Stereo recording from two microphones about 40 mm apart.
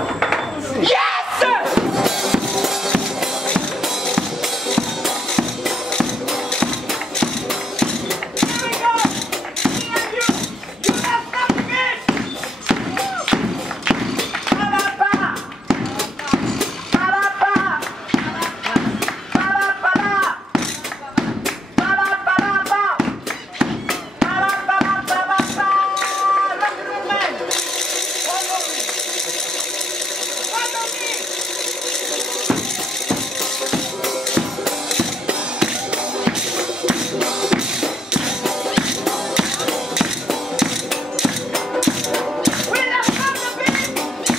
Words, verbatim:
Yes!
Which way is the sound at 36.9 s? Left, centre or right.
Centre.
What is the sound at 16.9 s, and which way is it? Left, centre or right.
Music, centre.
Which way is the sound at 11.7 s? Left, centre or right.
Centre.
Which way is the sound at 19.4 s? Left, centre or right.
Centre.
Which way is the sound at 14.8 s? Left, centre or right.
Centre.